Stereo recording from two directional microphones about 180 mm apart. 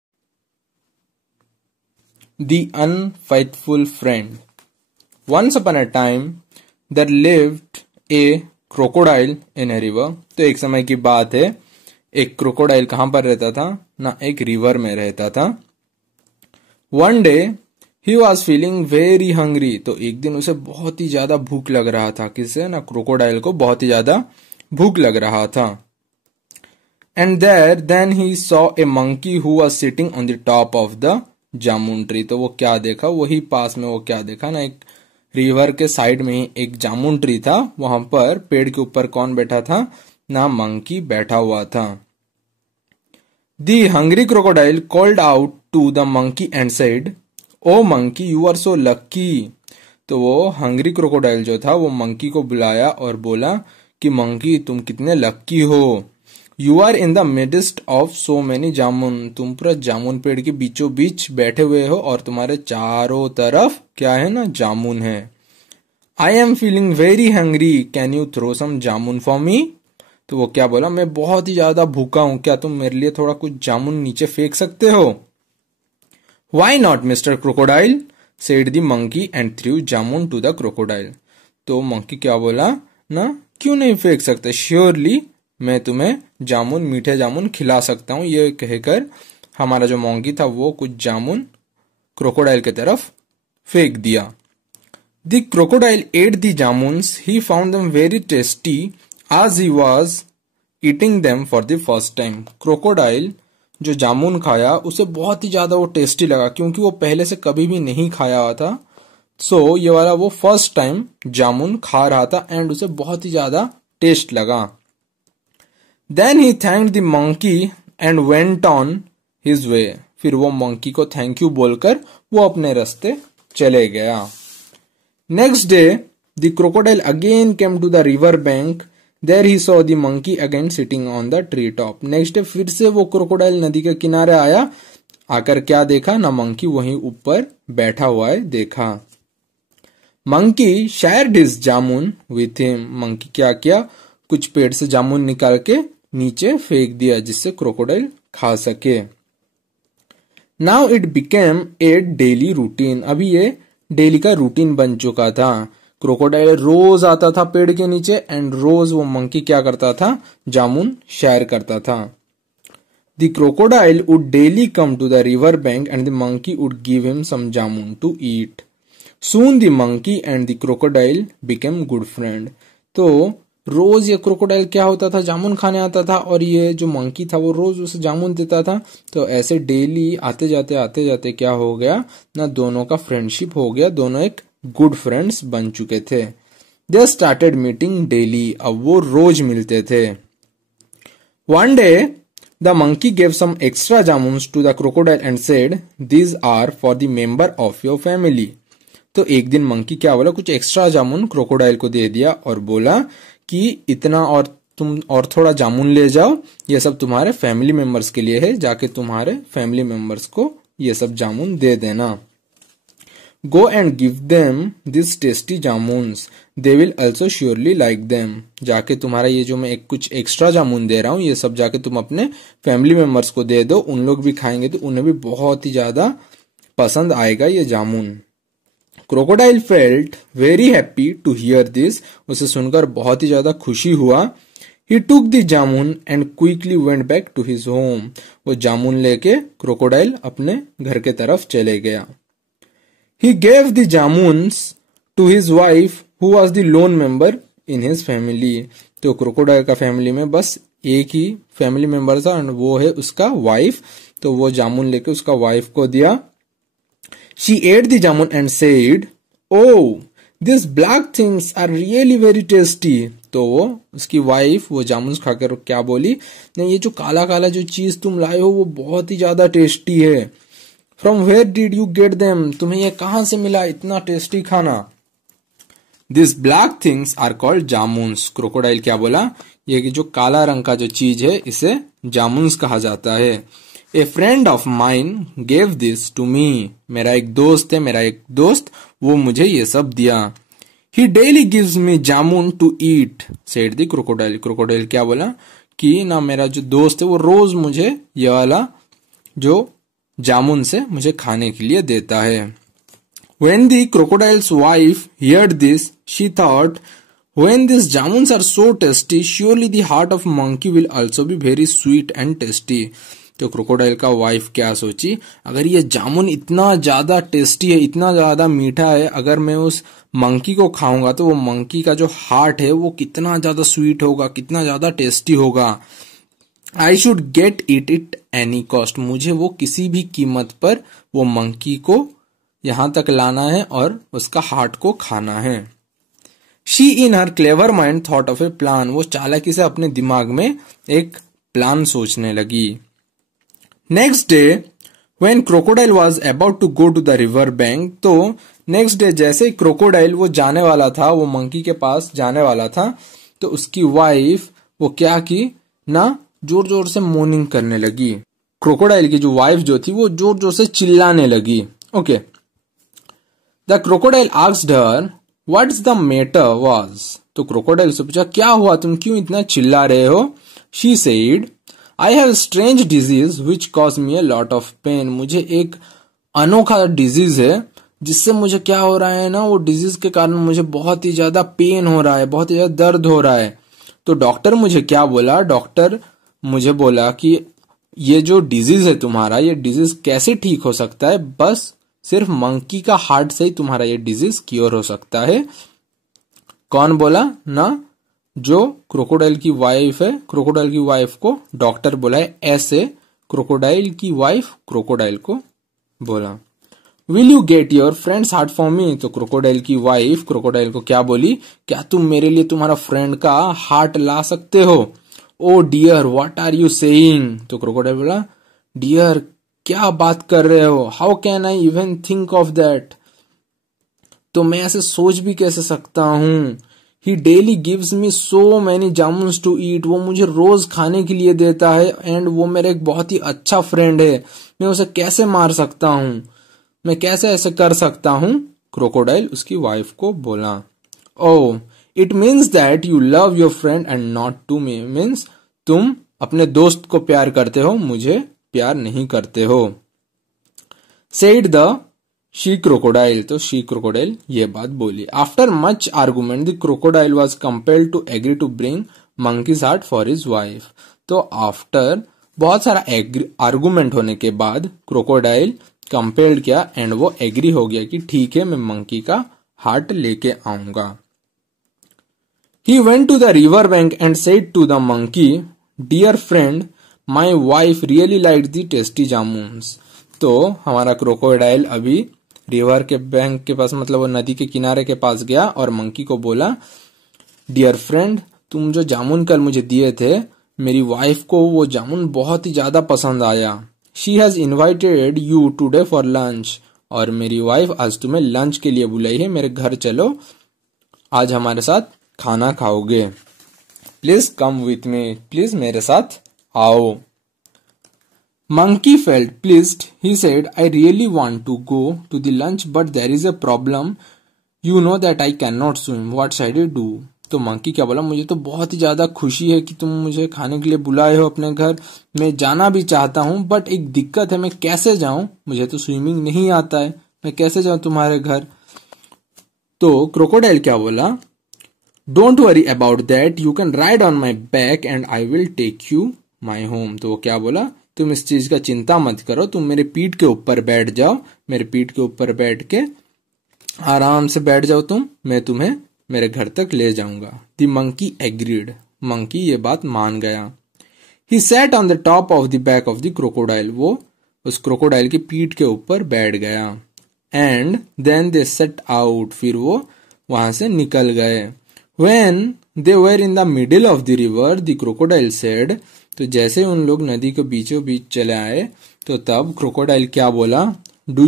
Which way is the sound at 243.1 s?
40° right (ahead or behind).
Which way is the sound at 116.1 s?
40° right (ahead or behind).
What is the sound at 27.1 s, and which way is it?
Speech, 40° right (ahead or behind).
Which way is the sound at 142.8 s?
30° right (ahead or behind).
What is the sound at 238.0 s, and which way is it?
Speech, 35° right (ahead or behind).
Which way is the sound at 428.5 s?
30° right (ahead or behind).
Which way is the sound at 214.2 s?
35° right (ahead or behind).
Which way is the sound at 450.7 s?
35° right (ahead or behind).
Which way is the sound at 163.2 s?
35° right (ahead or behind).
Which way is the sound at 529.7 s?
30° right (ahead or behind).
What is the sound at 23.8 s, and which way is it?
Speech, 40° right (ahead or behind).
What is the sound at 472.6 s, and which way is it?
Speech, 30° right (ahead or behind).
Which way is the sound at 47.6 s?
35° right (ahead or behind).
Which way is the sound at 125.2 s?
35° right (ahead or behind).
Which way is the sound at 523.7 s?
30° right (ahead or behind).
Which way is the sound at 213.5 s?
35° right (ahead or behind).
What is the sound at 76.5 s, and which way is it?
Speech, 45° right (ahead or behind).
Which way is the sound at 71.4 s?
40° right (ahead or behind).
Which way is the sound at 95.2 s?
50° right (ahead or behind).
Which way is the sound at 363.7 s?
30° right (ahead or behind).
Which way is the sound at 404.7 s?
30° right (ahead or behind).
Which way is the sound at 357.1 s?
25° right (ahead or behind).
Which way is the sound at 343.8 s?
45° right (ahead or behind).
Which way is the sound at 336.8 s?
45° right (ahead or behind).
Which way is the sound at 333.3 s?
35° right (ahead or behind).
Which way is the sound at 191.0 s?
40° right (ahead or behind).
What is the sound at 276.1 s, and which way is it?
Speech, 45° right (ahead or behind).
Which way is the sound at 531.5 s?
35° right (ahead or behind).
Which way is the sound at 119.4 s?
40° right (ahead or behind).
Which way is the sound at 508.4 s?
35° right (ahead or behind).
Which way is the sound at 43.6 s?
40° right (ahead or behind).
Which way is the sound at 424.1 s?
30° right (ahead or behind).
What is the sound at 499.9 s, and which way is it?
Speech, 30° right (ahead or behind).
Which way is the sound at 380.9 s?
30° right (ahead or behind).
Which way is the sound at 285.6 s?
40° right (ahead or behind).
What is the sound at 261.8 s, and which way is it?
Speech, 40° right (ahead or behind).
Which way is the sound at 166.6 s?
35° right (ahead or behind).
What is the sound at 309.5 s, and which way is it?
Speech, 50° right (ahead or behind).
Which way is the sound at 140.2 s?
30° right (ahead or behind).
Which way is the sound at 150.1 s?
35° right (ahead or behind).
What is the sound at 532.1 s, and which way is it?
Speech, 30° right (ahead or behind).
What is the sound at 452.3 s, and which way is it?
Speech, 30° right (ahead or behind).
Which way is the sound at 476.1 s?
35° right (ahead or behind).